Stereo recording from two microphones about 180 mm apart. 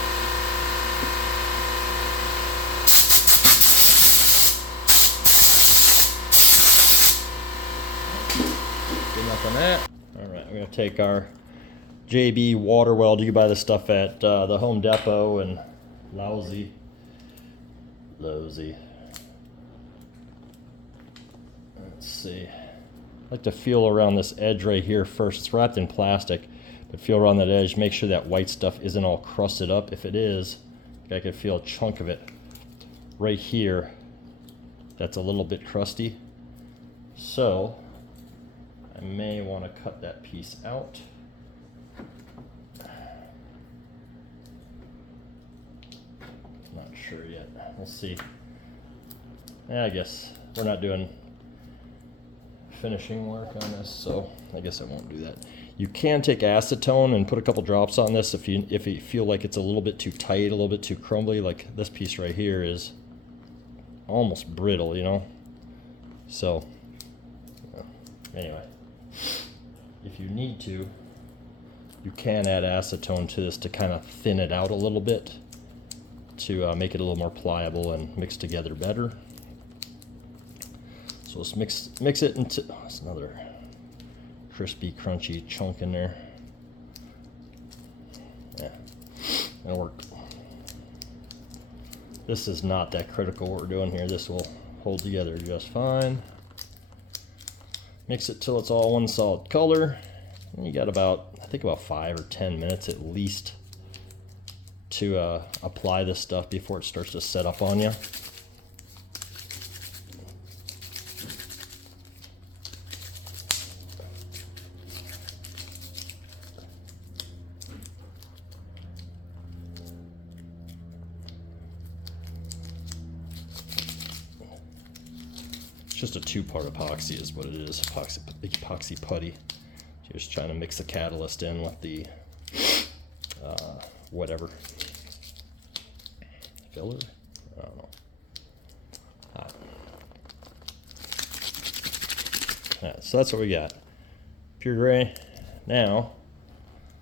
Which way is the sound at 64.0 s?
50° left (ahead or behind).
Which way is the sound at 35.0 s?
55° left (ahead or behind).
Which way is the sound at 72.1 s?
55° left (ahead or behind).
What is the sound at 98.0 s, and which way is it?
Speech, 55° left (ahead or behind).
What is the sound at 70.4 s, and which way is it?
Speech, 45° left (ahead or behind).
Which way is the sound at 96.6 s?
10° left (ahead or behind).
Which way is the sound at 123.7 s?
25° left (ahead or behind).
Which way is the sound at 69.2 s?
45° left (ahead or behind).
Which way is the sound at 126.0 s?
55° left (ahead or behind).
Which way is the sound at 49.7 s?
50° left (ahead or behind).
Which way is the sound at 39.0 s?
45° left (ahead or behind).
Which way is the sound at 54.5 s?
55° left (ahead or behind).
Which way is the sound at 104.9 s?
55° left (ahead or behind).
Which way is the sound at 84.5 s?
50° left (ahead or behind).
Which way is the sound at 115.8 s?
20° left (ahead or behind).